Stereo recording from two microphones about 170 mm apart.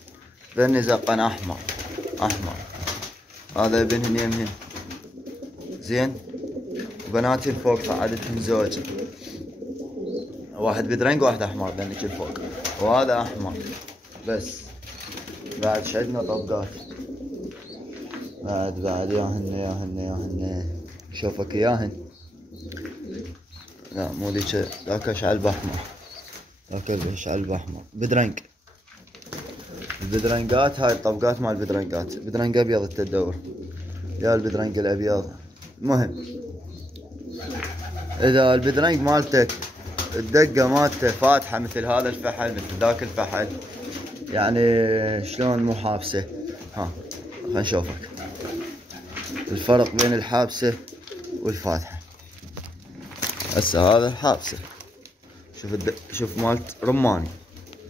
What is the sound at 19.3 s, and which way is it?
Music, 30° right (ahead or behind).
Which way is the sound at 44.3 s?
35° right (ahead or behind).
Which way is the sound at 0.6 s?
10° right (ahead or behind).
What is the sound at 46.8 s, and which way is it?
Speech, 25° right (ahead or behind).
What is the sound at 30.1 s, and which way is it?
Speech, 30° right (ahead or behind).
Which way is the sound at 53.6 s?
30° left (ahead or behind).